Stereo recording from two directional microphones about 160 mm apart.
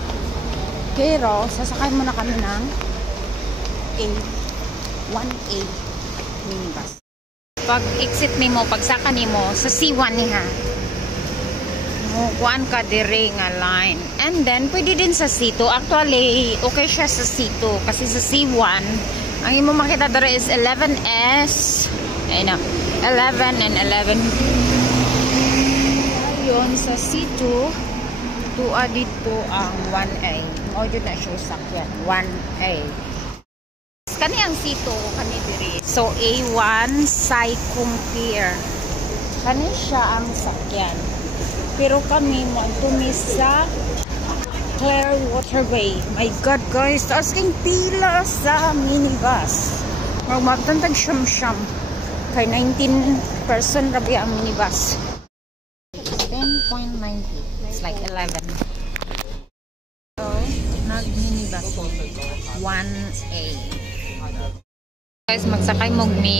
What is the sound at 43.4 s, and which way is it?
Speech, 45° left (ahead or behind).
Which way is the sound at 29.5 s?
20° left (ahead or behind).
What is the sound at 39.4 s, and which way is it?
Speech, 25° left (ahead or behind).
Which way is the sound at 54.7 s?
35° left (ahead or behind).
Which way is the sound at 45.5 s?
40° left (ahead or behind).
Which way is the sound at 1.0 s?
5° left (ahead or behind).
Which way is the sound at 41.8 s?
45° left (ahead or behind).